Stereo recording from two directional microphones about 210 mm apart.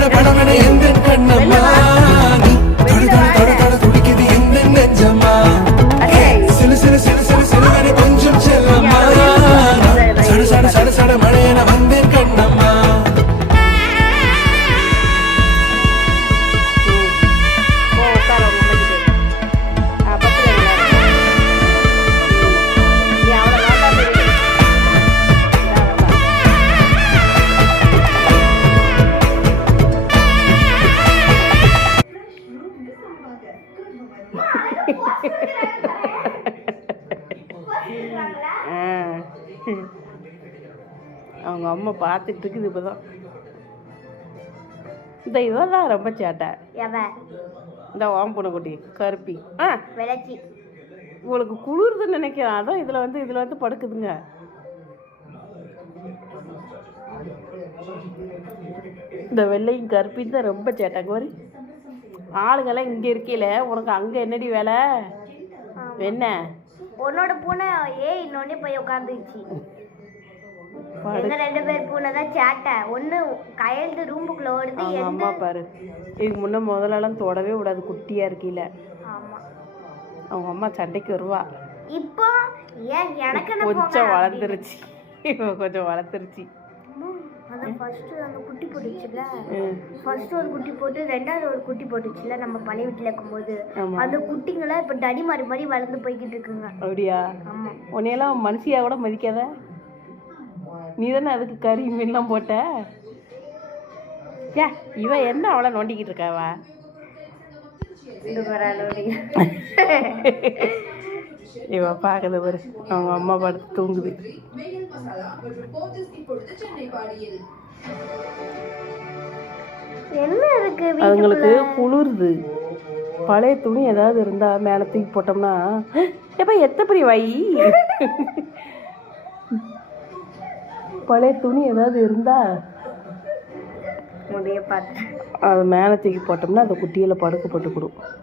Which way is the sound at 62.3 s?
65° left (ahead or behind).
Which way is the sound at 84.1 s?
10° right (ahead or behind).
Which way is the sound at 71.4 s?
50° left (ahead or behind).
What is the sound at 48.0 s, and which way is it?
A man's voice, 5° right (ahead or behind).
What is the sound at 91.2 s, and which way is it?
A woman's voice, 40° left (ahead or behind).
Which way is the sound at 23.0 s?
Centre (ahead or behind).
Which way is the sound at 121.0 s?
60° left (ahead or behind).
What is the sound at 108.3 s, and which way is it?
A woman's voice, 40° left (ahead or behind).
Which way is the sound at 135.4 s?
10° right (ahead or behind).